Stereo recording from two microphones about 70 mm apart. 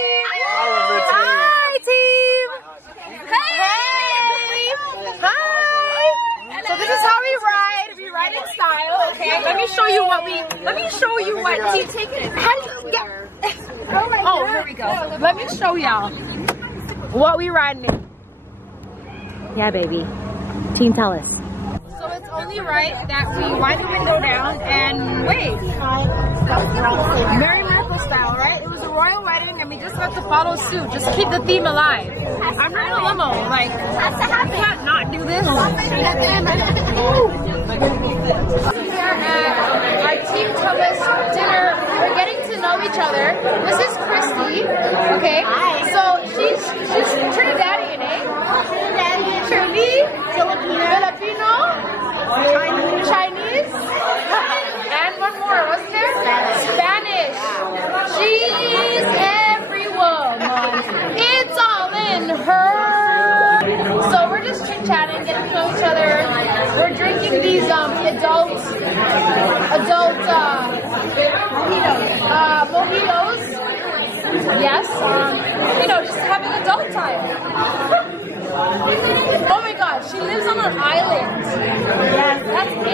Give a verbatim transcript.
Hi, team. Hey. Hi. So this is how we ride. We ride in style. Okay. Let me show you what we. Let me show you what. See, take it. How do you get? Oh my God. Oh, here we go. Let me show y'all what we riding in. Yeah, baby. Team, tell us. So it's only right that we wind the window down and wave. Merry Miracle style, right? It was a royal wedding and we just got to follow suit. Just keep the theme alive. I'm in a limo. Like, I can't not do this. We're at our Team Thomas dinner. We're getting to know each other. This is Christy. Okay? So she's, she's Trinidadian, eh? Trinidadian. Trini. Filipino. Filipino. Chinese. Chinese. And one more, what's there? Spanish. Spanish. She's every woman. It's all in her. So we're just chit-chatting, getting to know each other. We're drinking these um adult adult uh, mojitos. Uh, mojitos. Yes. Um, you know, just having adult time. Oh my God, she lives on an island. Yes, that's it.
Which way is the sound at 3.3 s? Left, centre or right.
Right.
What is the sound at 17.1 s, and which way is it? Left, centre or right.
Speech, left.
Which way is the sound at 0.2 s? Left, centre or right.
Left.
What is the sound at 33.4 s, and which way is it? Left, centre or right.
Speech, left.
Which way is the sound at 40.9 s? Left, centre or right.
Left.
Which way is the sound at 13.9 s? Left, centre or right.
Left.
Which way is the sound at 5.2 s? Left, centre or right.
Right.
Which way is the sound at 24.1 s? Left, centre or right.
Left.